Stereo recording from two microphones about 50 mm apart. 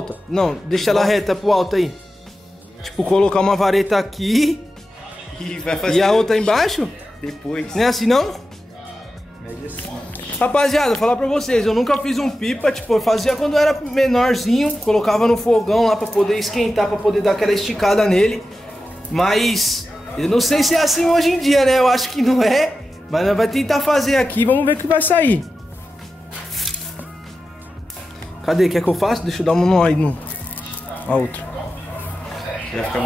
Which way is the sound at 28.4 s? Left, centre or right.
Centre.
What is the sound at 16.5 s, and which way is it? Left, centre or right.
A man's voice, centre.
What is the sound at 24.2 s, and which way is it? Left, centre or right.
Speech, left.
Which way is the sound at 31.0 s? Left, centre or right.
Left.